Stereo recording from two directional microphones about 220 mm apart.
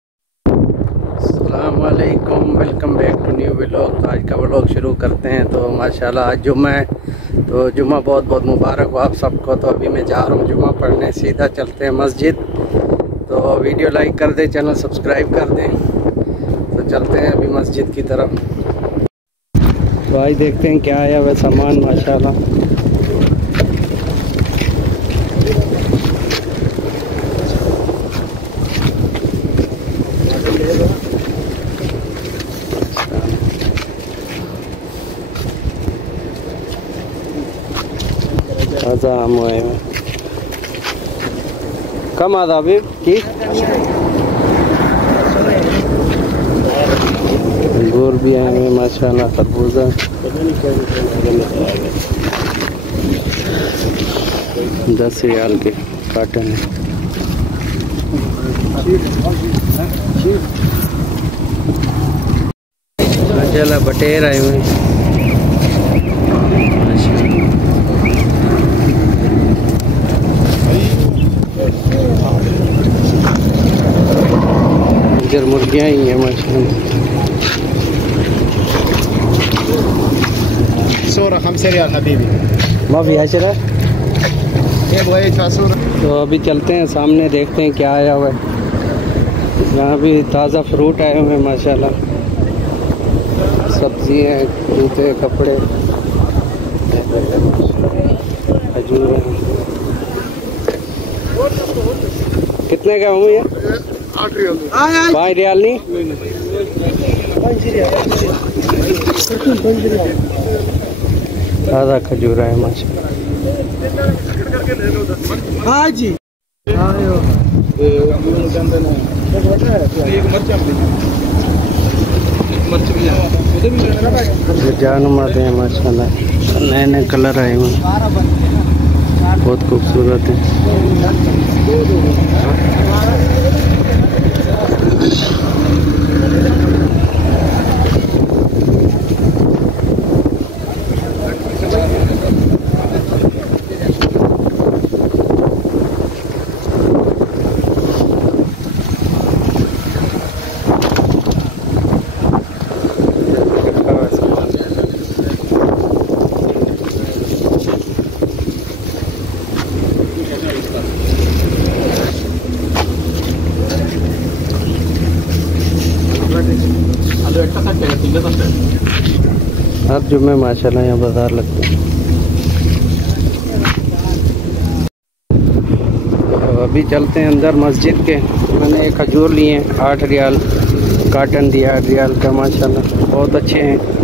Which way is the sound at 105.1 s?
30° left (ahead or behind).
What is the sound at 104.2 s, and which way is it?
Speech, 10° right (ahead or behind).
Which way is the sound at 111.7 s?
5° left (ahead or behind).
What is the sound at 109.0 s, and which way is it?
Wild animals, centre (ahead or behind).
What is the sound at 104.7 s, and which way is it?
Speech, centre (ahead or behind).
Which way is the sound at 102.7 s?
30° left (ahead or behind).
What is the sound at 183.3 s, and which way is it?
Speech, 10° right (ahead or behind).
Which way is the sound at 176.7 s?
5° right (ahead or behind).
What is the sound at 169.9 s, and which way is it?
Speech, 10° left (ahead or behind).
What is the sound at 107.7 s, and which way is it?
Speech, 30° left (ahead or behind).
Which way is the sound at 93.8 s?
40° left (ahead or behind).